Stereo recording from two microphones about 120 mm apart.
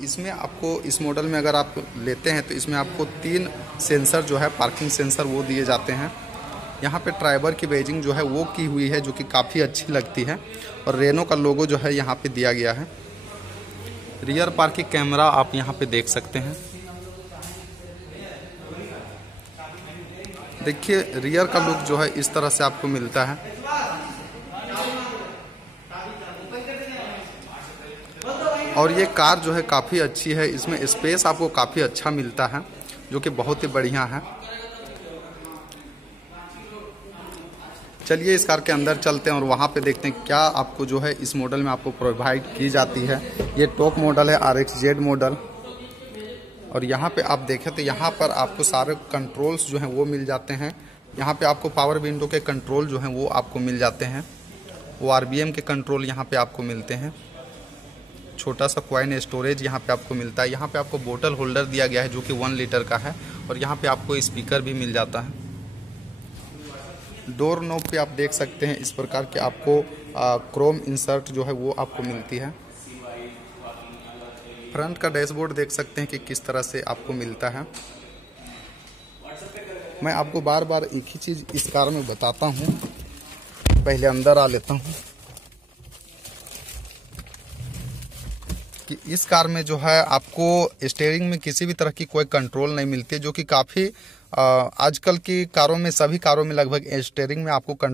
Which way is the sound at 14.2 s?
Centre (ahead or behind).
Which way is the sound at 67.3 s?
5° left (ahead or behind).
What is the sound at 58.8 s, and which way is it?
Speech, centre (ahead or behind).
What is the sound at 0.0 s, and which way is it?
Speech, centre (ahead or behind).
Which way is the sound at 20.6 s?
Centre (ahead or behind).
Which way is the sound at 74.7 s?
Centre (ahead or behind).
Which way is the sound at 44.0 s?
25° right (ahead or behind).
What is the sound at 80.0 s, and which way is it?
A man's voice, 20° right (ahead or behind).